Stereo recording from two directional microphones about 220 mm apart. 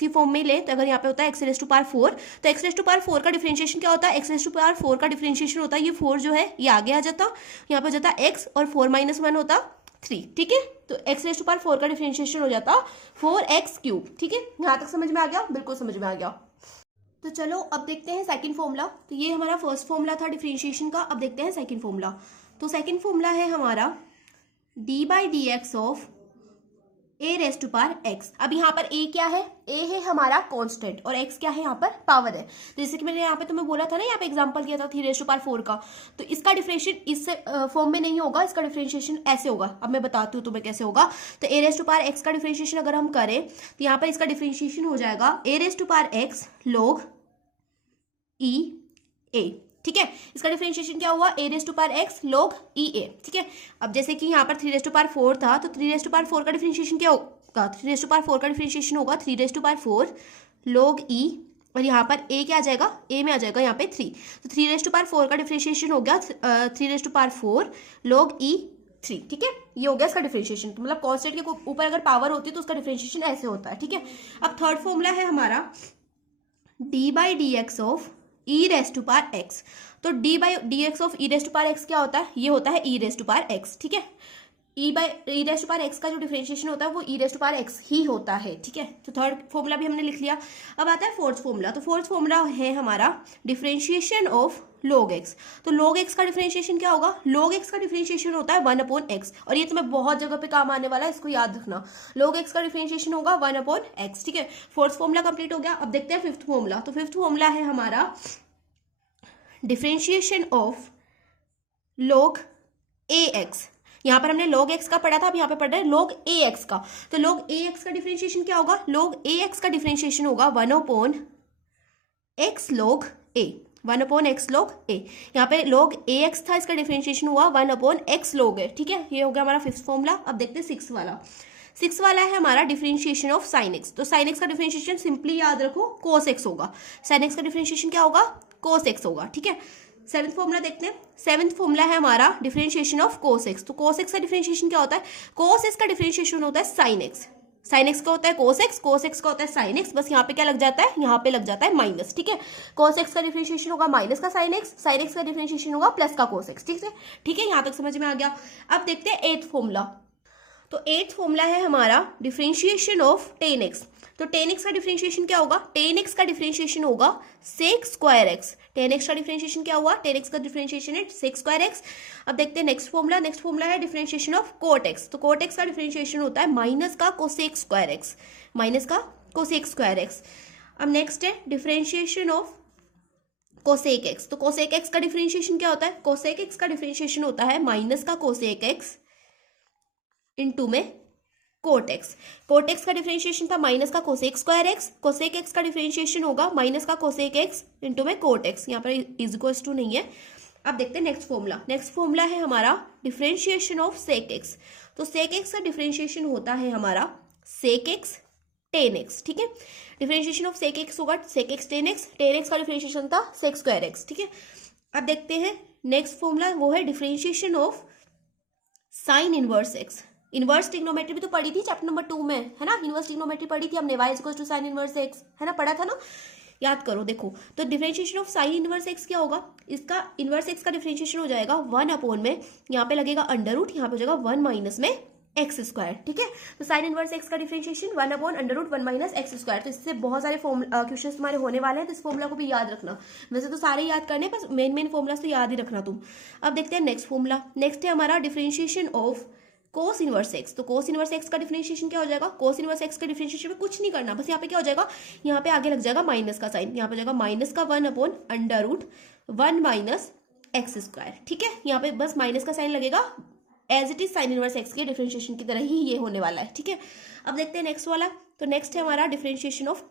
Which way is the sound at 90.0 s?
35° right (ahead or behind).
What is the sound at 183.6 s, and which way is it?
A woman's voice, 40° right (ahead or behind).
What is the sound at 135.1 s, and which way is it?
A woman's voice, 40° right (ahead or behind).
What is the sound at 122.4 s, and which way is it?
Speech, 40° right (ahead or behind).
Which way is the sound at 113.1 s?
35° right (ahead or behind).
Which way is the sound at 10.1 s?
30° right (ahead or behind).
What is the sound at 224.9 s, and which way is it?
A woman's voice, 15° right (ahead or behind).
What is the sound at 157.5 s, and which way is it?
A woman's voice, 30° right (ahead or behind).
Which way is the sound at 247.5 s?
35° right (ahead or behind).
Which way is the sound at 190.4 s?
40° right (ahead or behind).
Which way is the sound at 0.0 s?
40° right (ahead or behind).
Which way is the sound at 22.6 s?
35° right (ahead or behind).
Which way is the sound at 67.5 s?
40° right (ahead or behind).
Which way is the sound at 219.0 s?
30° right (ahead or behind).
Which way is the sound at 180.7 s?
40° right (ahead or behind).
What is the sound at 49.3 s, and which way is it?
A woman's voice, 30° right (ahead or behind).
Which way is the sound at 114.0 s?
35° right (ahead or behind).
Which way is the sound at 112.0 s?
35° right (ahead or behind).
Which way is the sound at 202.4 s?
30° right (ahead or behind).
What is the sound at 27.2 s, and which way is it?
A woman's voice, 35° right (ahead or behind).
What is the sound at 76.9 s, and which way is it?
A woman's voice, 35° right (ahead or behind).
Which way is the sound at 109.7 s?
35° right (ahead or behind).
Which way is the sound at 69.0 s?
25° right (ahead or behind).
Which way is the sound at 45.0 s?
40° right (ahead or behind).